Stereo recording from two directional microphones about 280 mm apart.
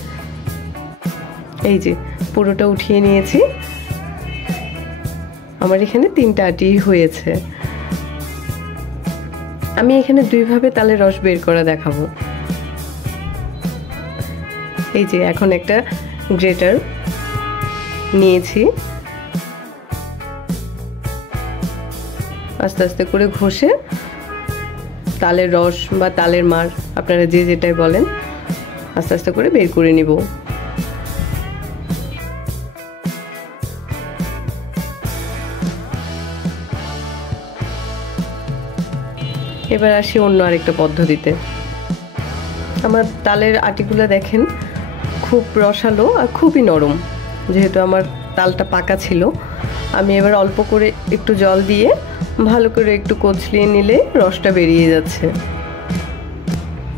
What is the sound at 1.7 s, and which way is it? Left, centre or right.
Speech, left.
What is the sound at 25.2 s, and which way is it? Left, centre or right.
Speech, left.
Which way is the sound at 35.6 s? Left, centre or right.
Centre.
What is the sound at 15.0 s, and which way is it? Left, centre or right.
Speech, left.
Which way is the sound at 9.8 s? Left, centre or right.
Left.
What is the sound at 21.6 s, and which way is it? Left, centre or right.
Music, centre.